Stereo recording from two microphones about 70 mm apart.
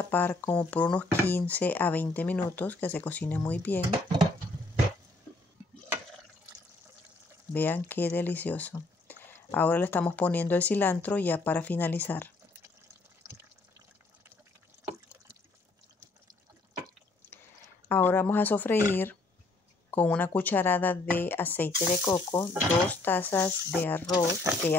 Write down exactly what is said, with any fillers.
tapar como por unos quince a veinte minutos, que se cocine muy bien. Vean qué delicioso. Ahora le estamos poniendo el cilantro ya para finalizar. Ahora vamos a sofreír con una cucharada de aceite de coco, dos tazas de arroz que ya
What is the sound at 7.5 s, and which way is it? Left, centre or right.
Speech, left.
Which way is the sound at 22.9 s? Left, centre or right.
Left.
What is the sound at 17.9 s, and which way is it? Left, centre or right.
Speech, left.